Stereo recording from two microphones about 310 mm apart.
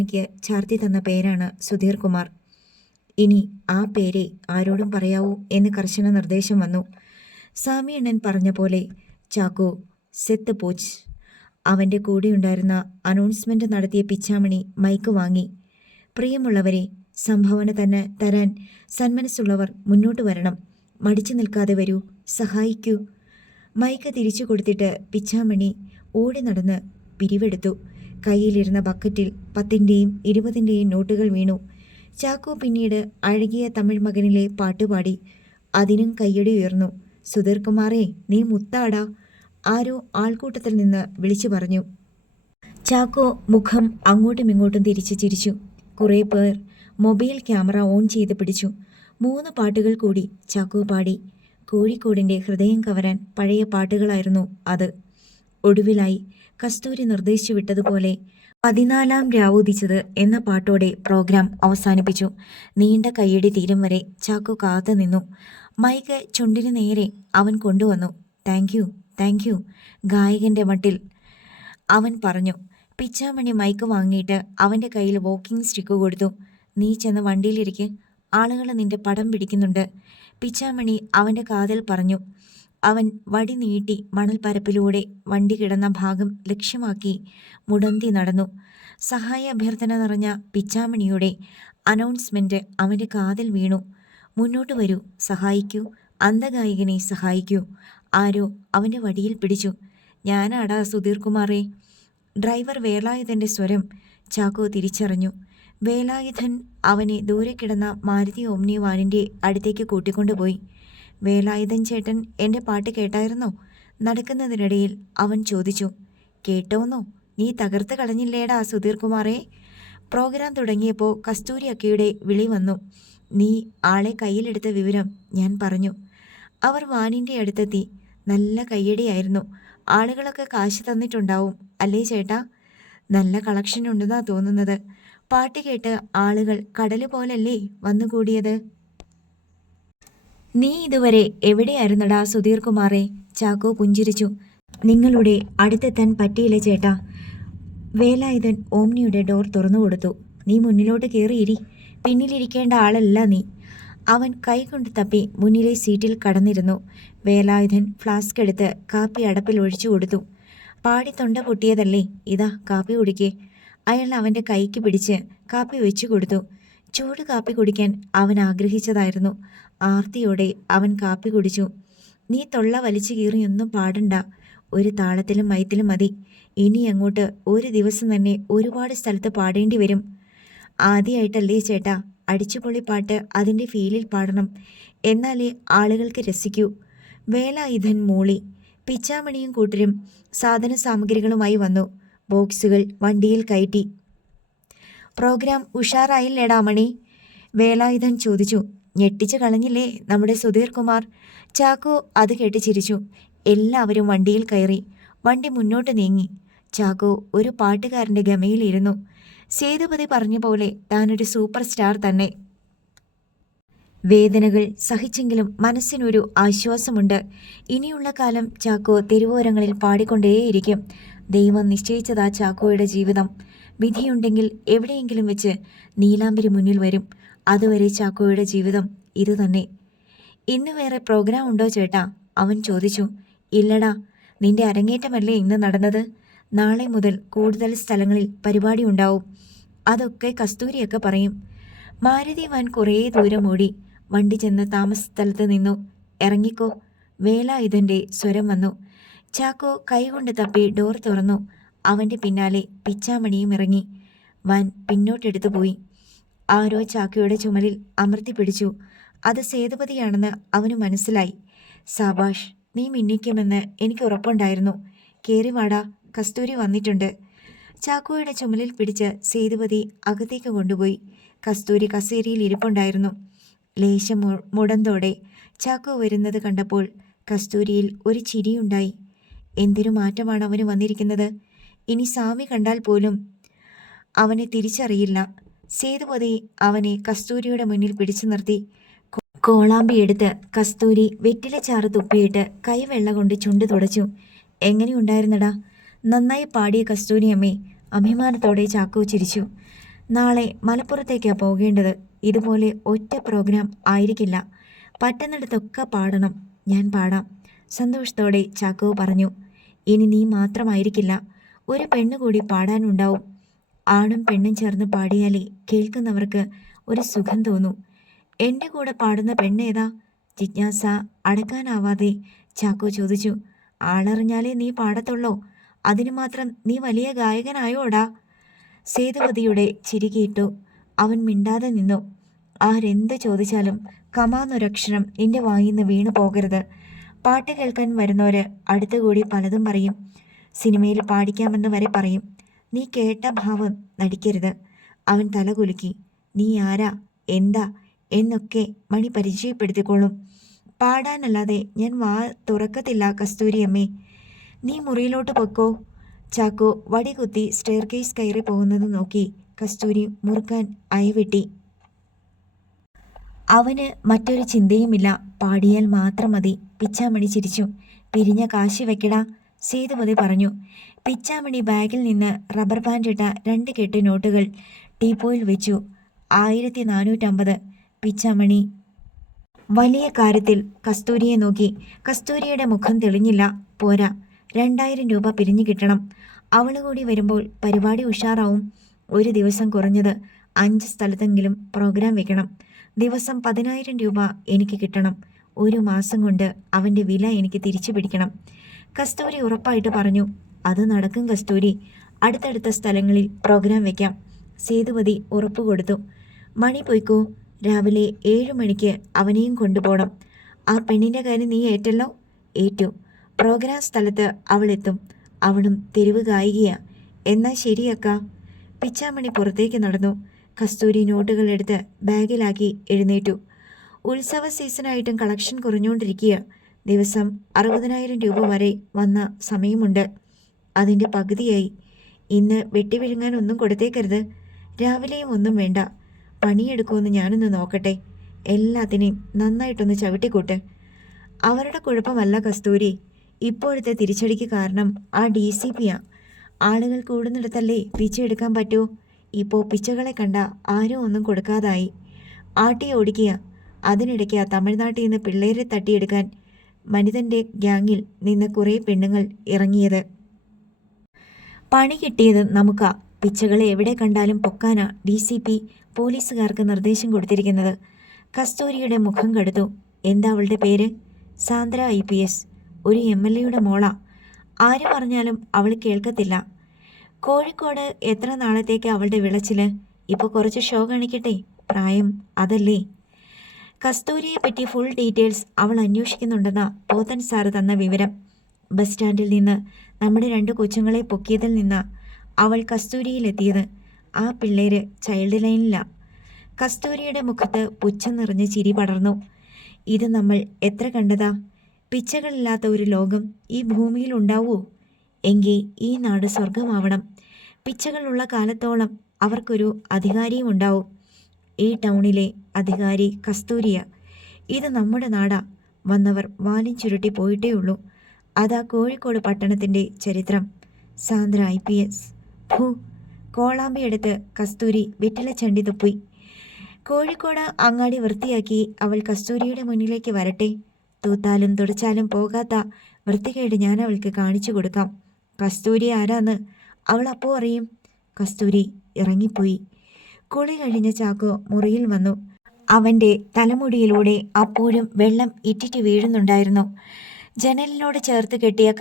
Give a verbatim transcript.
എനിക്ക് ചാർത്തി തന്ന പേരാണ് സുധീർ കുമാർ. ഇനി ആ പേരെ ആരോടും പറയാവൂ എന്ന് കർശന നിർദ്ദേശം വന്നു. സ്വാമിയണ്ണൻ പറഞ്ഞ പോലെ ചാക്കോ സെത്ത് പോച്ച്. അവൻ്റെ കൂടെയുണ്ടായിരുന്ന അനൗൺസ്മെൻ്റ് നടത്തിയ പിച്ചാമണി മൈക്ക് വാങ്ങി. പ്രിയമുള്ളവരെ, സംഭാവന തന്നെ തരാൻ സന്മനസ്സുള്ളവർ മുന്നോട്ട് വരണം. മടിച്ചു നിൽക്കാതെ വരൂ, സഹായിക്കൂ. മൈക്ക് തിരിച്ചു കൊടുത്തിട്ട് പിച്ചാമണി ഓടി നടന്ന് പിരിവെടുത്തു. കയ്യിലിരുന്ന ബക്കറ്റിൽ പത്തിൻ്റെയും ഇരുപതിൻ്റെയും നോട്ടുകൾ വീണു. ചാക്കോ പിന്നീട് അഴകിയ തമിഴ് മകനിലെ പാട്ടുപാടി. അതിനും കയ്യടി ഉയർന്നു. സുധീർ കുമാറേ, നീ മുത്താടാ, ആരോ ആൾക്കൂട്ടത്തിൽ നിന്ന് വിളിച്ചു പറഞ്ഞു. ചാക്കോ മുഖം അങ്ങോട്ടും ഇങ്ങോട്ടും തിരിച്ച് ചിരിച്ചു. കുറേ പേർ മൊബൈൽ ക്യാമറ ഓൺ ചെയ്ത് പിടിച്ചു. മൂന്ന് പാട്ടുകൾ കൂടി ചാക്കോ പാടി. കോഴിക്കോടിൻ്റെ ഹൃദയം കവരാൻ പഴയ പാട്ടുകളായിരുന്നു അത്. ഒടുവിലായി കസ്തൂരി നിർദ്ദേശിച്ചു വിട്ടതുപോലെ പതിനാലാം രാവുദിച്ചത് എന്ന പാട്ടോടെ പ്രോഗ്രാം അവസാനിപ്പിച്ചു. നീണ്ട കയ്യടി തീരും വരെ ചാക്കോ കാത്തു നിന്നു. മൈക്ക് ചുണ്ടിന് നേരെ അവൻ കൊണ്ടുവന്നു. താങ്ക് യു താങ്ക് യു ഗായകൻ്റെ മട്ടിൽ അവൻ പറഞ്ഞു. പിച്ചാമണി മൈക്ക് വാങ്ങിയിട്ട് അവൻ്റെ കയ്യിൽ വോക്കിംഗ് സ്റ്റിക്ക് കൊടുത്തു. നീ ചെന്ന് വണ്ടിയിലിരിക്ക്, ആളുകൾ നിന്റെ പടം പിടിക്കുന്നുണ്ട്, പിച്ചാമണി അവൻ്റെ കാതിൽ പറഞ്ഞു. അവൻ വടി നീട്ടി മണൽപ്പരപ്പിലൂടെ വണ്ടി കിടന്ന ഭാഗം ലക്ഷ്യമാക്കി മുടന്തി നടന്നു. സഹായ അഭ്യർത്ഥന നിറഞ്ഞ പിച്ചാമണിയുടെ അനൗൺസ്മെൻറ്റ് അവൻ്റെ കാതിൽ വീണു. മുന്നോട്ട് വരൂ, സഹായിക്കൂ, അന്ധഗായകനെ സഹായിക്കൂ. ആരോ അവൻ്റെ വടിയിൽ പിടിച്ചു. ഞാനാടാ സുധീർ കുമാറേ. ഡ്രൈവർ വേലായുധൻ്റെ സ്വരം ചാക്കോ തിരിച്ചറിഞ്ഞു. വേലായുധൻ അവനെ ദൂരെ കിടന്ന മാരുതി ഓമ്നി വാനിൻ്റെ അടുത്തേക്ക് കൂട്ടിക്കൊണ്ടുപോയി. വേലായുധൻ ചേട്ടൻ എൻ്റെ പാട്ട് കേട്ടായിരുന്നോ? നടക്കുന്നതിനിടയിൽ അവൻ ചോദിച്ചു. കേട്ടോന്നോ? നീ തകർത്ത് കളഞ്ഞില്ലേടാ സുധീർ കുമാറേ. പ്രോഗ്രാം തുടങ്ങിയപ്പോൾ കസ്തൂരി അക്കയുടെ വിളി വന്നു. നീ ആളെ കയ്യിലെടുത്ത വിവരം ഞാൻ പറഞ്ഞു. അവർ വാനിൻ്റെ അടുത്തെത്തി. നല്ല കയ്യടിയായിരുന്നു. ആളുകളൊക്കെ കാശ് തന്നിട്ടുണ്ടാവും അല്ലേ ചേട്ടാ? നല്ല കളക്ഷൻ ഉണ്ടെന്നാ തോന്നുന്നത്. പാട്ട് കേട്ട് ആളുകൾ കടല് പോലല്ലേ വന്നുകൂടിയത്. നീ ഇതുവരെ എവിടെയായിരുന്നടാ സുധീർ കുമാറേ? ചാക്കോ പുഞ്ചിരിച്ചു. നിങ്ങളുടെ അടുത്തെത്താൻ പറ്റിയില്ല ചേട്ടാ. വേലായുധൻ ഓമ്നിയുടെ ഡോർ തുറന്നു കൊടുത്തു. നീ മുന്നിലോട്ട് കയറിയിരി, പിന്നിലിരിക്കേണ്ട ആളല്ല നീ. അവൻ കൈകൊണ്ട് തപ്പി മുന്നിലെ സീറ്റിൽ കടന്നിരുന്നു. വേലായുധൻ ഫ്ലാസ്ക് എടുത്ത് കാപ്പി അടപ്പിൽ ഒഴിച്ചു കൊടുത്തു. പാടി തൊണ്ട പൊട്ടിയതല്ലേ, ഇതാ കാപ്പി കുടിക്കേ. അയാൾ അവൻ്റെ കൈക്ക് പിടിച്ച് കാപ്പി വെച്ചു കൊടുത്തു. ചൂട് കാപ്പി കുടിക്കാൻ അവൻ ആഗ്രഹിച്ചതായിരുന്നു. ആർത്തിയോടെ അവൻ കാപ്പി കുടിച്ചു. നീ തൊള്ള വലിച്ചു കീറിയൊന്നും പാടണ്ട, ഒരു താളത്തിലും മയത്തിലും മതി. ഇനി അങ്ങോട്ട് ഒരു ദിവസം തന്നെ ഒരുപാട് സ്ഥലത്ത് പാടേണ്ടി വരും. ആദ്യമായിട്ടല്ലേ ചേട്ടാ, അടിച്ചുപൊളി പാട്ട് അതിൻ്റെ ഫീലിൽ പാടണം, എന്നാലേ ആളുകൾക്ക് രസിക്കൂ. വേലായുധൻ മൂളി. പിച്ചാമണിയും കൂട്ടരും സാധന സാമഗ്രികളുമായി വന്നു. ബോക്സുകൾ വണ്ടിയിൽ കയറ്റി. പ്രോഗ്രാം ഉഷാറായില്ലേടാ മണി? വേലായുധൻ ചോദിച്ചു. ഞെട്ടിച്ചു കളഞ്ഞില്ലേ നമ്മുടെ സുധീർ കുമാർ? ചാക്കോ അത് കേട്ട് ചിരിച്ചു. എല്ലാവരും വണ്ടിയിൽ കയറി. വണ്ടി മുന്നോട്ട് നീങ്ങി. ചാക്കോ ഒരു പാട്ടുകാരൻ്റെ ഗമയിലിരുന്നു. സേതുപതി പറഞ്ഞ പോലെ താനൊരു സൂപ്പർ സ്റ്റാർ തന്നെ. വേദനകൾ സഹിച്ചെങ്കിലും മനസ്സിനൊരു ആശ്വാസമുണ്ട്. ഇനിയുള്ള കാലം ചാക്കോ തെരുവോരങ്ങളിൽ പാടിക്കൊണ്ടേയിരിക്കും. ദൈവം നിശ്ചയിച്ചതാ ചാക്കോയുടെ ജീവിതം. വിധിയുണ്ടെങ്കിൽ എവിടെയെങ്കിലും വെച്ച് നീലാംബരി മുന്നിൽ വരും. അതുവരെ ചാക്കോയുടെ ജീവിതം ഇതുതന്നെ. ഇന്ന് വേറെ പ്രോഗ്രാം ഉണ്ടോ ചേട്ടാ? അവൻ ചോദിച്ചു. ഇല്ലടാ, നിന്റെ അരങ്ങേറ്റമല്ലേ ഇന്ന് നടന്നത്. നാളെ മുതൽ കൂടുതൽ സ്ഥലങ്ങളിൽ പരിപാടി ഉണ്ടാവും. അതൊക്കെ കസ്തൂരിയൊക്കെ പറയും. മാരുതി വാൻ കുറേ ദൂരം ഓടി. വണ്ടി ചെന്ന് താമസ സ്ഥലത്ത് നിന്നു. ഇറങ്ങിക്കോ, വേലായുധൻ്റെ സ്വരം വന്നു. ചാക്കോ കൈകൊണ്ട് തപ്പി ഡോർ തുറന്നു. അവൻ്റെ പിന്നാലെ പിച്ചാമണിയും ഇറങ്ങി. വാൻ പിന്നോട്ടെടുത്തു പോയി. ആരോ ചാക്കോയുടെ ചുമലിൽ അമർത്തി പിടിച്ചു. അത് സേതുപതിയാണെന്ന് അവന് മനസ്സിലായി. സാബാഷ്, നീ മിന്നിക്കുമെന്ന് എനിക്ക് ഉറപ്പുണ്ടായിരുന്നു. കേറിവാടാ, കസ്തൂരി വന്നിട്ടുണ്ട്. ചാക്കോയുടെ ചുമലിൽ പിടിച്ച് സേതുപതി അകത്തേക്ക് കൊണ്ടുപോയി. കസ്തൂരി കസേരയിൽ ഇരിപ്പുണ്ടായിരുന്നു. ലേശം മുടന്തോടെ ചാക്കോ വരുന്നത് കണ്ടപ്പോൾ കസ്തൂരിയിൽ ഒരു ചിരിയുണ്ടായി. എന്തൊരു മാറ്റമാണ് അവന് വന്നിരിക്കുന്നത്. ഇനി സ്വാമി കണ്ടാൽ പോലും അവനെ തിരിച്ചറിയില്ല. സേതുപതി അവനെ കസ്തൂരിയുടെ മുന്നിൽ പിടിച്ചു നിർത്തി. കോളാമ്പിയെടുത്ത് കസ്തൂരി വെറ്റിലച്ചാറ് തുപ്പിയിട്ട് കൈവെള്ള കൊണ്ട് ചുണ്ട് തുടച്ചു. എങ്ങനെയുണ്ടായിരുന്നടാ? നന്നായി പാടിയ കസ്തൂരി അമ്മേ. അഭിമാനത്തോടെ ചാക്കോ ചിരിച്ചു. നാളെ മലപ്പുറത്തേക്കാണ് പോകേണ്ടത്. ഇതുപോലെ ഒറ്റ പ്രോഗ്രാം ആയിരിക്കില്ല. പറ്റുന്നിടത്തൊക്കെ പാടണം. ഞാൻ പാടാം, സന്തോഷത്തോടെ ചാക്കോ പറഞ്ഞു. ഇനി നീ മാത്രമായിരിക്കില്ല, ഒരു പെണ്ണുകൂടി പാടാനുണ്ടാവും. ആണും പെണ്ണും ചേർന്ന് പാടിയാലേ കേൾക്കുന്നവർക്ക് ഒരു സുഖം തോന്നൂ. എൻ്റെ കൂടെ പാടുന്ന പെണ്ണേതാ? ജിജ്ഞാസ അടക്കാനാവാതെ ചാക്കോ ചോദിച്ചു. ആളറിഞ്ഞാലേ നീ പാടത്തുള്ളോ? അതിനു മാത്രം നീ വലിയ ഗായകനായോടാ? സേതുപതിയുടെ ചിരി കേട്ടു. അവൻ മിണ്ടാതെ നിന്നു. ആരെന്ത് ചോദിച്ചാലും കമാന്നൊരക്ഷരം നിന്റെ വായിന്ന് വീണു പോകരുത്. പാട്ട് കേൾക്കാൻ വരുന്നവര് അടുത്തുകൂടി പലതും പറയും. സിനിമയിൽ പാടിക്കാമെന്ന് വരെ പറയും. നീ കേട്ട ഭാവം നടിക്കരുത്. അവൻ തലകുലുക്കി. നീ ആരാ, എന്താ എന്നൊക്കെ മണി പരിചയപ്പെടുത്തിക്കൊള്ളും. പാടാനല്ലാതെ ഞാൻ വാ തുറക്കത്തില്ല കസ്തൂരിയമ്മേ. നീ മുറിയിലോട്ട് പൊക്കോ. ചാക്കോ വടികുത്തി സ്റ്റെയർ കേസ് കയറി പോകുന്നത് നോക്കി കസ്തൂരി മുറുക്കാൻ അയവെട്ടി. അവന് മറ്റൊരു ചിന്തയുമില്ല. പാടിയാൽ മാത്രം മതി. പിച്ചാമണി ചിരിച്ചു. പിരിഞ്ഞ കാശി വെക്കടാ, സേതുപതി പറഞ്ഞു. പിച്ചാമണി ബാഗിൽ നിന്ന് റബ്ബർ ബാൻഡ് ഇട്ട രണ്ട് കെട്ട് നോട്ടുകൾ ടീപ്പോയിൽ വെച്ചു. ആയിരത്തി നാനൂറ്റമ്പത്. പിച്ചാമണി വലിയ കാര്യത്തിൽ കസ്തൂരിയെ നോക്കി. കസ്തൂരിയുടെ മുഖം തെളിഞ്ഞില്ല. പോരാ, രണ്ടായിരം രൂപ പിരിഞ്ഞു കിട്ടണം. അവള് കൂടി വരുമ്പോൾ പരിപാടി ഉഷാറാവും. ഒരു ദിവസം കുറഞ്ഞത് അഞ്ച് സ്ഥലത്തെങ്കിലും പ്രോഗ്രാം വെക്കണം. ദിവസം പതിനായിരം രൂപ എനിക്ക് കിട്ടണം. ഒരു മാസം കൊണ്ട് അവൻ്റെ വില എനിക്ക് തിരിച്ചു പിടിക്കണം. കസ്തൂരി ഉറപ്പായിട്ട് പറഞ്ഞു. അത് നടക്കും കസ്തൂരി. അടുത്തടുത്ത സ്ഥലങ്ങളിൽ പ്രോഗ്രാം വെക്കാം. സേതുപതി ഉറപ്പ് കൊടുത്തു. മണി പോയിക്കോ. രാവിലെ ഏഴു മണിക്ക് അവനെയും കൊണ്ടുപോകണം. ആ പെണ്ണിൻ്റെ കാര്യം നീ ഏറ്റല്ലോ? ഏറ്റു. പ്രോഗ്രാം സ്ഥലത്ത് അവളെത്തും. അവളും തെരുവ് ഗായികയാ. എന്നാൽ ശരിയക്ക. പിച്ചാമണി പുറത്തേക്ക് നടന്നു. കസ്തൂരി നോട്ടുകൾ എടുത്ത് ബാഗിലാക്കി എഴുന്നേറ്റു. ഉത്സവ സീസണായിട്ടും കളക്ഷൻ കുറഞ്ഞുകൊണ്ടിരിക്കുക. ദിവസം അറുപതിനായിരം രൂപ വരെ വന്ന സമയമുണ്ട്. അതിൻ്റെ പകുതിയായി. ഇന്ന് വെട്ടിവിഴുങ്ങാൻ ഒന്നും കൊടുത്തേക്കരുത്. രാവിലെയും ഒന്നും വേണ്ട. പണിയെടുക്കുമെന്ന് ഞാനൊന്ന് നോക്കട്ടെ. എല്ലാത്തിനെയും നന്നായിട്ടൊന്ന് ചവിട്ടിക്കൂട്ട്. അവരുടെ കുഴപ്പമല്ല കസ്തൂരി. ഇപ്പോഴത്തെ തിരിച്ചടിക്ക് കാരണം ആ ഡി സി പിയാ. ആളുകൾ കൂടുന്നിടത്തല്ലേ പിച്ച എടുക്കാൻ പറ്റൂ. ഇപ്പോൾ പിച്ചകളെ കണ്ട ആരും ഒന്നും കൊടുക്കാതായി. ആട്ടി ഓടിക്കുക. അതിനിടയ്ക്ക് തമിഴ്നാട്ടിൽ നിന്ന് പിള്ളേരെ തട്ടിയെടുക്കാൻ മനിതൻ്റെ ഗ്യാങ്ങിൽ നിന്ന് കുറേ പെണ്ണുങ്ങൾ ഇറങ്ങിയത്. പണി കിട്ടിയത് നമുക്കാ. പിച്ചകളെ എവിടെ കണ്ടാലും പൊക്കാനാ ഡി സി പി പോലീസുകാർക്ക് നിർദ്ദേശം കൊടുത്തിരിക്കുന്നത്. കസ്തൂരിയുടെ മുഖം കടുത്തു. എന്താ അവളുടെ പേര്? Sandra I P S. ഒരു എം എൽ എയുടെ മോളാ. ആര് പറഞ്ഞാലും അവൾ കേൾക്കത്തില്ല. കോഴിക്കോട് എത്ര നാളത്തേക്ക് അവളുടെ വിളച്ചില്? ഇപ്പോൾ കുറച്ച് ഷോ കാണിക്കട്ടെ. പ്രായം അതല്ലേ. കസ്തൂരിയെ പറ്റി ഫുൾ ഡീറ്റെയിൽസ് അവൾ അന്വേഷിക്കുന്നുണ്ടെന്ന പോത്തൻ സാറ് തന്ന വിവരം. ബസ് സ്റ്റാൻഡിൽ നിന്ന് നമ്മുടെ രണ്ട് കൊച്ചുങ്ങളെ പൊക്കിയതിൽ നിന്ന് അവൾ കസ്തൂരിയിലെത്തിയത്. ആ പിള്ളേര് ചൈൽഡ് ലൈനില്ല. കസ്തൂരിയുടെ മുഖത്ത് പുച്ഛം നിറഞ്ഞ് ചിരി പടർന്നു. ഇത് നമ്മൾ എത്ര കണ്ടതാ. പിച്ചകളില്ലാത്ത ഒരു ലോകം ഈ ഭൂമിയിൽ ഉണ്ടാവുമോ? എങ്കിൽ ഈ നാട് സ്വർഗമാവണം. പിച്ചകളുള്ള കാലത്തോളം അവർക്കൊരു അധികാരിയും ഉണ്ടാവും. ഈ ടൗണിലെ അധികാരി കസ്തൂരിയ. ഇത് നമ്മുടെ നാടാ. വന്നവർ വാലും ചുരുട്ടി പോയിട്ടേ ഉള്ളൂ. അതാ കോഴിക്കോട് പട്ടണത്തിൻ്റെ ചരിത്രം. Sandra I P S. ഭൂ. കോളാമ്പിയെടുത്ത് കസ്തൂരി വെറ്റില ചണ്ടി തുപ്പി. കോഴിക്കോട് അങ്ങാടി വൃത്തിയാക്കി അവൾ കസ്തൂരിയുടെ മുന്നിലേക്ക് വരട്ടെ. തൂത്താലും തുടച്ചാലും പോകാത്ത വൃത്തികേട് ഞാൻ അവൾക്ക് കാണിച്ചു കൊടുക്കാം. കസ്തൂരി ആരാന്ന് അവൾ അപ്പോൾ അറിയും. കസ്തൂരി ഇറങ്ങിപ്പോയി. കുളി കഴിഞ്ഞ ചാക്കോ മുറിയിൽ വന്നു. അവൻ്റെ തലമുടിയിലൂടെ അപ്പോഴും വെള്ളം ഇറ്റിറ്റ് വീഴുന്നുണ്ടായിരുന്നു. ജനലിനോട് ചേർത്ത് കെട്ടിയ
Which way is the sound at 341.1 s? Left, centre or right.
Left.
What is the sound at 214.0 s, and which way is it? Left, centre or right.
A woman's voice, left.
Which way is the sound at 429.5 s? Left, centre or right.
Left.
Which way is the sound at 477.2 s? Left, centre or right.
Centre.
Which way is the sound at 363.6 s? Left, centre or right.
Left.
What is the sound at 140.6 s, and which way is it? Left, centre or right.
A woman's voice, left.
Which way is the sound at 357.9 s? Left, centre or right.
Centre.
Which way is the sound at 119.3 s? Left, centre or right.
Left.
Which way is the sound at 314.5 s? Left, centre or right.
Left.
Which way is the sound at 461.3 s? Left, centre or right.
Left.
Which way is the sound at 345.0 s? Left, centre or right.
Left.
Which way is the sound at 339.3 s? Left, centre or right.
Left.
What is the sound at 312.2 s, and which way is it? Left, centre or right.
Speech, left.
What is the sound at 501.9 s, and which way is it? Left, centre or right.
A woman's voice, centre.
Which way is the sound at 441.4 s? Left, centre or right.
Left.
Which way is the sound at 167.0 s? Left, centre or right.
Left.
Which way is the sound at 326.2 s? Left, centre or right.
Left.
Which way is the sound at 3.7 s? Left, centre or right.
Left.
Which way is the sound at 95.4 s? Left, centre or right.
Left.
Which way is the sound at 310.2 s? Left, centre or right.
Left.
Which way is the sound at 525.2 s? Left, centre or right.
Centre.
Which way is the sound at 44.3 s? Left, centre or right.
Centre.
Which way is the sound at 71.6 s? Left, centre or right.
Left.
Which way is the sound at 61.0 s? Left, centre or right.
Left.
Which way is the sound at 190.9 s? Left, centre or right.
Left.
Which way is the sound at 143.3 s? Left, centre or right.
Left.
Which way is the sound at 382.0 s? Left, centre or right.
Left.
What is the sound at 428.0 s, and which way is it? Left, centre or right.
A woman's voice, left.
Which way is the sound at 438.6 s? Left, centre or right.
Left.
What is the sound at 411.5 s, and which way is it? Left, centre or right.
A woman's voice, left.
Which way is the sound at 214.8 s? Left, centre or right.
Left.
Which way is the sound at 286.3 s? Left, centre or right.
Left.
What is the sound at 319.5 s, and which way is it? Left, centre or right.
Speech, left.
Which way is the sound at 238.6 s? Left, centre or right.
Left.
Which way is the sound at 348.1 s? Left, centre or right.
Left.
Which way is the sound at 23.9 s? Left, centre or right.
Left.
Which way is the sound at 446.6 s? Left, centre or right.
Left.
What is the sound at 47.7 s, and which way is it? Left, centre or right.
A woman's voice, centre.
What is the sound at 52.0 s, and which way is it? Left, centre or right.
A woman's voice, centre.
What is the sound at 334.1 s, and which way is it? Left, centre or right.
A woman's voice, left.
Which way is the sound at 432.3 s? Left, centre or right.
Left.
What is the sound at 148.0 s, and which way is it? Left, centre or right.
A woman's voice, left.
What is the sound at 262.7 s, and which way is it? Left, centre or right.
A woman's voice, left.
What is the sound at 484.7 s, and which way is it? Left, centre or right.
A woman's voice, centre.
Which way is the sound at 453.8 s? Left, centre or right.
Left.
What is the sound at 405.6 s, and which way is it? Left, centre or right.
A woman's voice, left.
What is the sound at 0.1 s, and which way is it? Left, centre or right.
A woman's voice, left.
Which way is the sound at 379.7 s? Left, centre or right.
Left.